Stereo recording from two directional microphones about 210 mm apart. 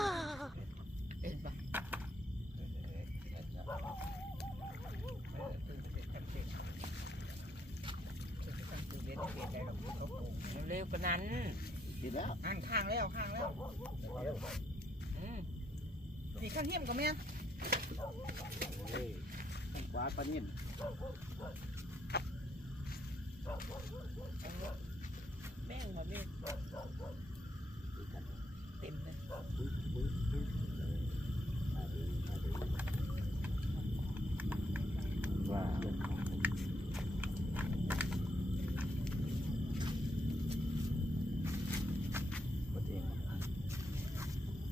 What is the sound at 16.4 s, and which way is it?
Speech, 50° right (ahead or behind).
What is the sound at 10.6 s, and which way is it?
Speech, 40° right (ahead or behind).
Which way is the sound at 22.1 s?
50° left (ahead or behind).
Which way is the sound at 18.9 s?
55° left (ahead or behind).